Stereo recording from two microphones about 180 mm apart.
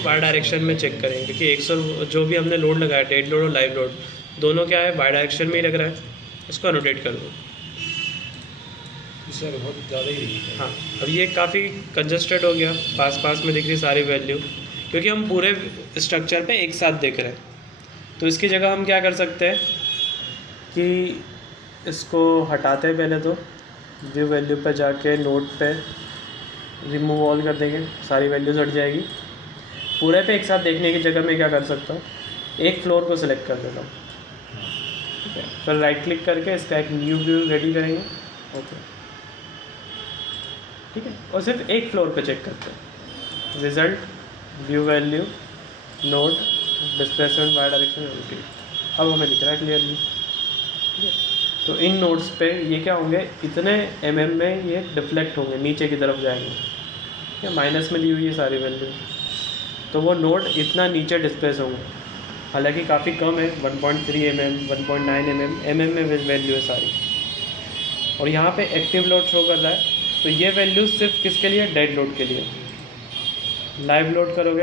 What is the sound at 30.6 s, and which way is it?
Speech, 90° left.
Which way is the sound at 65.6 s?
70° left (ahead or behind).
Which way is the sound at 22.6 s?
85° left.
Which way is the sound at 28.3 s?
90° left.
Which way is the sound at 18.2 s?
70° left (ahead or behind).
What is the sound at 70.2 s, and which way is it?
Speech, 65° left (ahead or behind).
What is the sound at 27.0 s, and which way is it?
Speech, 30° left (ahead or behind).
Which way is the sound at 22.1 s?
75° left (ahead or behind).